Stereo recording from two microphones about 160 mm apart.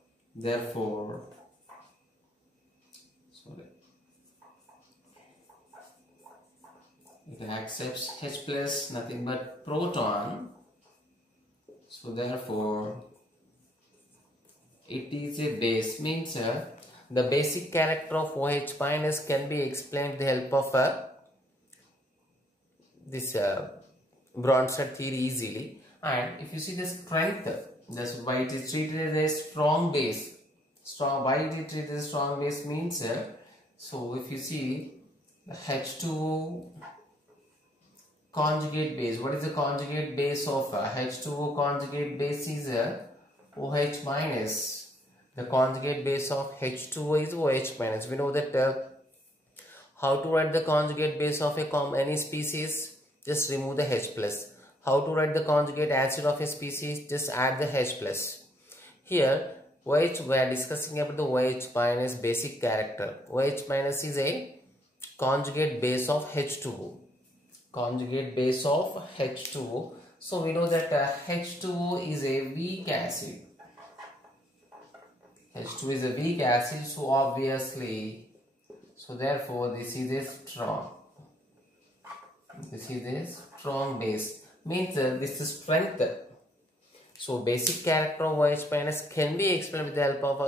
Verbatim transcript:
Therefore, sorry, it accepts H plus nothing but proton. So therefore, it is a base. Means uh, the basic character of OH minus can be explained with the help of uh, this uh, Bronsted theory easily. And if you see the strength, that's why it is treated as a strong base. Strong. Why it is treated as a strong base means uh, so if you see the H two conjugate base. What is the conjugate base of uh, H two O conjugate base is uh, OH minus. The conjugate base of H two O is OH minus. We know that uh, how to write the conjugate base of a com any species, just remove the H plus. How to write the conjugate acid of a species, just add the H plus. Here OH, we are discussing about the OH minus basic character. OH minus is a conjugate base of H two O. Conjugate base of H two O. So we know that uh, H two O is a weak acid. H two is a weak acid, so obviously, so therefore this is a strong. This is a strong base. Means uh, this is strength. So basic character of OH minus can be explained with the help of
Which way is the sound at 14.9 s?
30° left (ahead or behind).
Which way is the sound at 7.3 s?
30° left (ahead or behind).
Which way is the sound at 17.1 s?
20° left (ahead or behind).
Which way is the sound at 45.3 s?
20° left (ahead or behind).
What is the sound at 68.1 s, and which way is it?
Speech, 30° left (ahead or behind).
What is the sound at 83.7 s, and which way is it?
Speech, 15° left (ahead or behind).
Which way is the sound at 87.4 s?
20° left (ahead or behind).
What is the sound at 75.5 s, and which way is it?
Speech, 20° left (ahead or behind).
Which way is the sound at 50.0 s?
15° left (ahead or behind).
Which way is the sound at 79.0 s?
15° left (ahead or behind).